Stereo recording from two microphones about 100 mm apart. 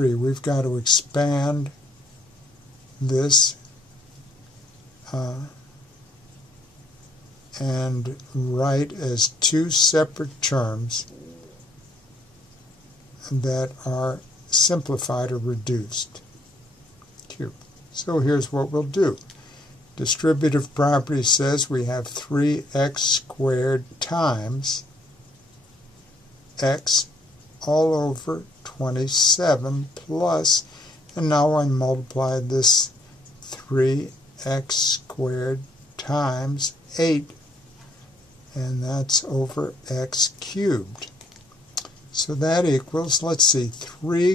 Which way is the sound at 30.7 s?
45° left (ahead or behind).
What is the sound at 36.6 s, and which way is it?
Speech, 40° left (ahead or behind).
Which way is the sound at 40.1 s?
45° left (ahead or behind).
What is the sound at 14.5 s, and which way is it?
Speech, 45° left (ahead or behind).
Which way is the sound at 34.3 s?
45° left (ahead or behind).